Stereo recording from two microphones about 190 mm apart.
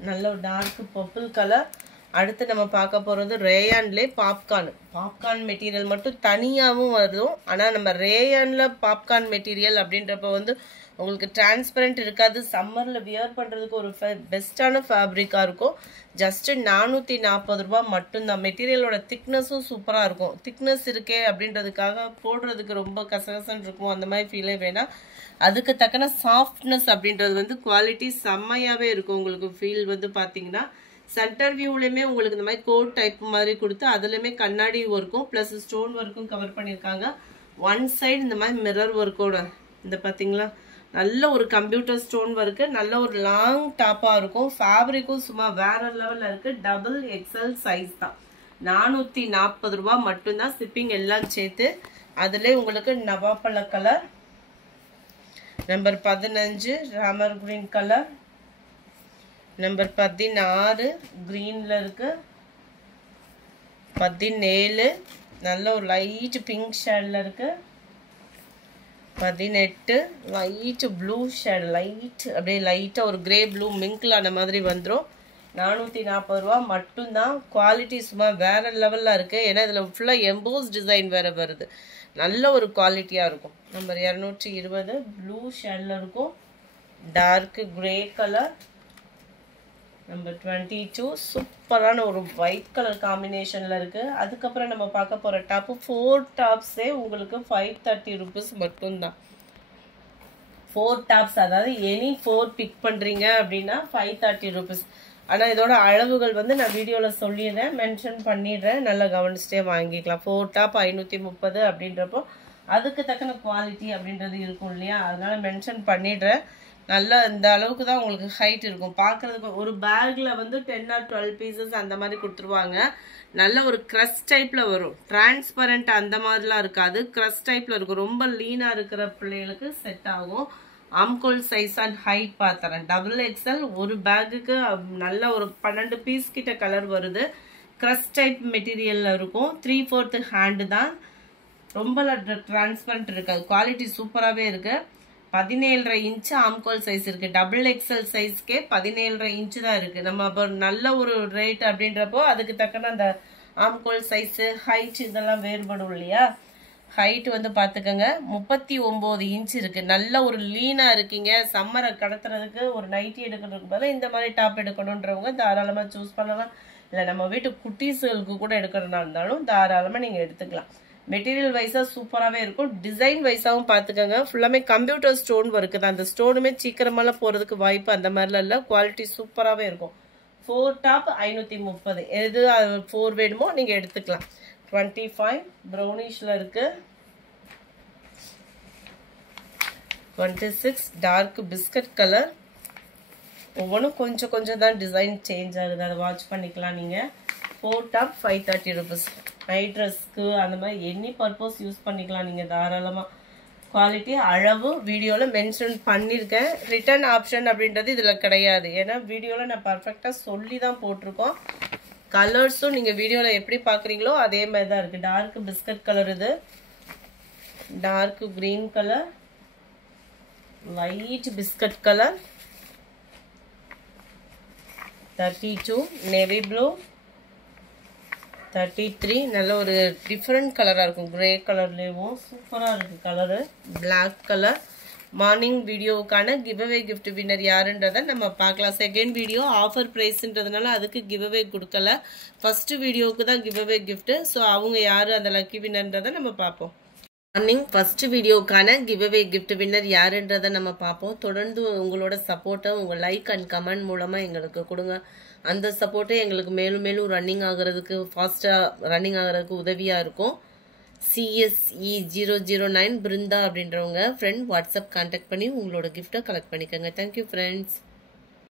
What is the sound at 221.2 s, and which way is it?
Speech, 70° right (ahead or behind).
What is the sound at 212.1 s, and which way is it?
Speech, 60° right (ahead or behind).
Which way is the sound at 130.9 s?
70° right (ahead or behind).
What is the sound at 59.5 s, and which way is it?
A woman's voice, 60° right (ahead or behind).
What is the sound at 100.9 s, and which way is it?
A man's voice, 70° right (ahead or behind).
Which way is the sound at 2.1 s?
65° right (ahead or behind).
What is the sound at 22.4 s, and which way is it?
Speech, 65° right (ahead or behind).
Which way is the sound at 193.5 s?
65° right (ahead or behind).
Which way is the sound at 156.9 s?
65° right (ahead or behind).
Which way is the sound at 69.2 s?
60° right (ahead or behind).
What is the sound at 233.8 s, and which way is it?
Speech, 65° right (ahead or behind).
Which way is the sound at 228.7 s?
65° right (ahead or behind).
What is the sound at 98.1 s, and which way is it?
Speech, 55° right (ahead or behind).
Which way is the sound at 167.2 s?
70° right (ahead or behind).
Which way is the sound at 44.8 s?
65° right (ahead or behind).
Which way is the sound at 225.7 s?
65° right (ahead or behind).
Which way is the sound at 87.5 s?
65° right (ahead or behind).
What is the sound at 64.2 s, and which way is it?
A woman's voice, 65° right (ahead or behind).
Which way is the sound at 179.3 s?
65° right (ahead or behind).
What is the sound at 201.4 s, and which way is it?
Speech, 65° right (ahead or behind).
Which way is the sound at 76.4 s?
65° right (ahead or behind).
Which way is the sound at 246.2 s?
50° right (ahead or behind).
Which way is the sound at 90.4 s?
70° right (ahead or behind).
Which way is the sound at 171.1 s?
70° right (ahead or behind).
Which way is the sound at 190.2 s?
65° right (ahead or behind).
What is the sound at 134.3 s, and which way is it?
Speech, 65° right (ahead or behind).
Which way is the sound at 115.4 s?
75° right (ahead or behind).